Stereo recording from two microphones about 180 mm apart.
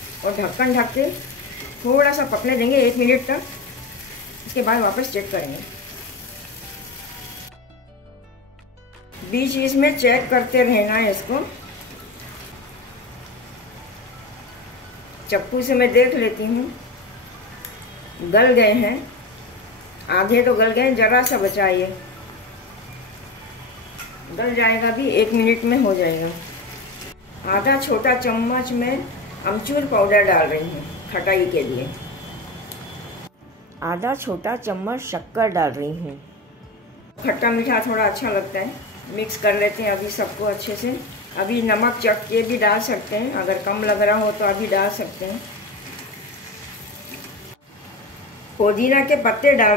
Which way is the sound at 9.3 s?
60° left (ahead or behind).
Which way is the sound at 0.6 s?
60° left (ahead or behind).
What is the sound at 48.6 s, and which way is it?
A woman's voice, 45° left (ahead or behind).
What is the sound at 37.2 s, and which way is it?
A woman's voice, 60° left (ahead or behind).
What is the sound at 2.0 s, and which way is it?
A woman's voice, 65° left (ahead or behind).